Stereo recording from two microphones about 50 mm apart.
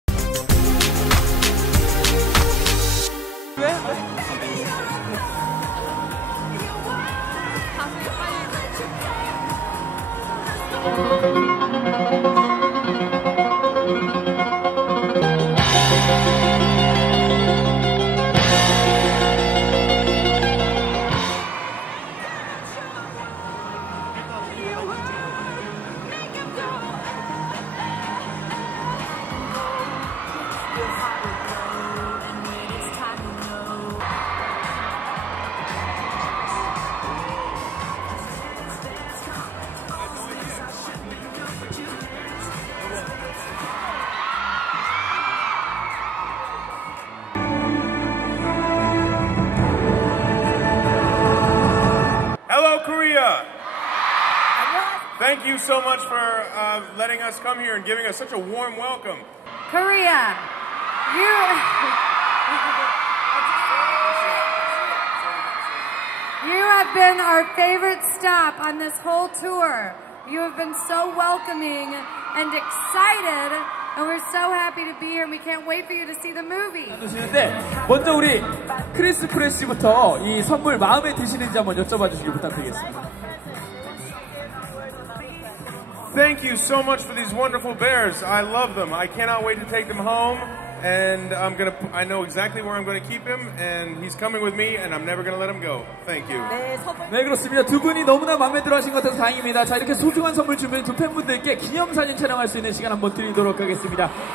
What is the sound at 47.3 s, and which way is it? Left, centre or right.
Music, left.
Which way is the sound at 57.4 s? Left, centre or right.
Left.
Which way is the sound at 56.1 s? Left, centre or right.
Left.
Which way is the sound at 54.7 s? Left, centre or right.
Left.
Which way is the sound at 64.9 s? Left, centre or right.
Left.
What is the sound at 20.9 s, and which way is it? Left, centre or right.
Music, left.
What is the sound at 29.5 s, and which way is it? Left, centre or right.
Music, left.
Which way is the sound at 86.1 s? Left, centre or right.
Left.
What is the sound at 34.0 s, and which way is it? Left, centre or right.
Music, left.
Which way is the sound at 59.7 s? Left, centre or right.
Left.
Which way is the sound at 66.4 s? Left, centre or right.
Left.